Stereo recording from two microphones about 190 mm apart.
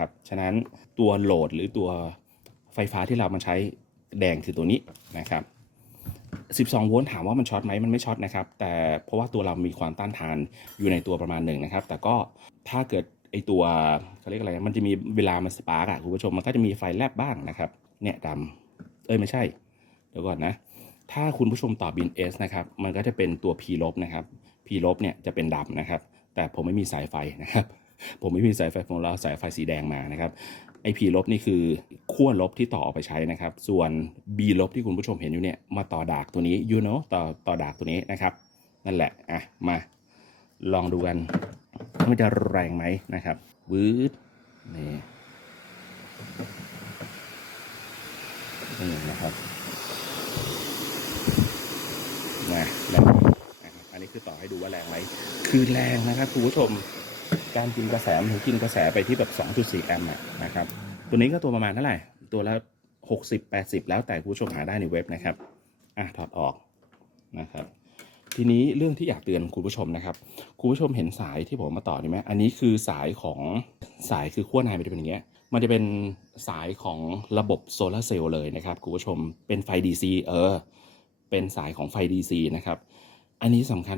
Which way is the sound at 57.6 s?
20° left (ahead or behind).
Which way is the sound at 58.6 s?
45° left (ahead or behind).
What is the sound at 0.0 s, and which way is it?
Speech, 40° left (ahead or behind).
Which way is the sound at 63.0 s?
45° left (ahead or behind).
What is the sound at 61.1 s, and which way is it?
Speech, 45° left (ahead or behind).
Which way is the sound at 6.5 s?
40° left (ahead or behind).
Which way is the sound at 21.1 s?
40° left (ahead or behind).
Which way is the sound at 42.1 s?
45° left (ahead or behind).